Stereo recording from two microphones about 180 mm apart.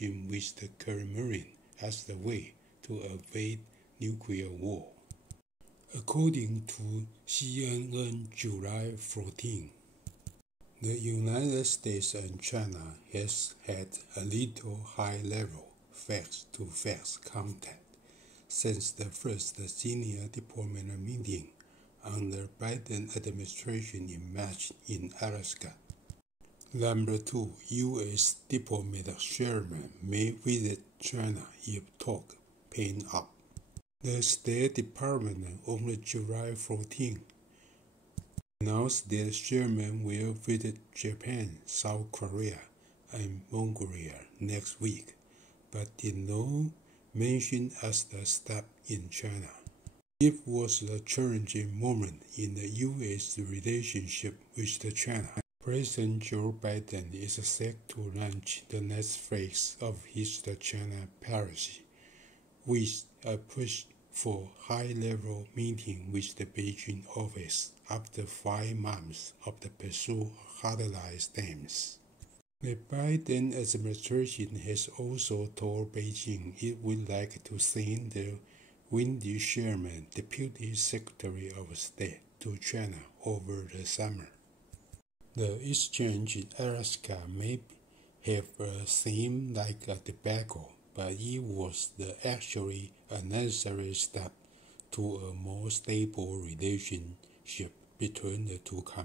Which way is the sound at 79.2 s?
40° right (ahead or behind).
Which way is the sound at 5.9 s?
45° right (ahead or behind).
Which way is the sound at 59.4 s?
40° right (ahead or behind).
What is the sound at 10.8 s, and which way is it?
Speech, 40° right (ahead or behind).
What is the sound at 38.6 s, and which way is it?
Speech, 40° right (ahead or behind).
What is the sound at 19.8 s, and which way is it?
Speech, 35° right (ahead or behind).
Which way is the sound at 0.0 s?
40° right (ahead or behind).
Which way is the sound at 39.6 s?
40° right (ahead or behind).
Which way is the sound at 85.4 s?
35° right (ahead or behind).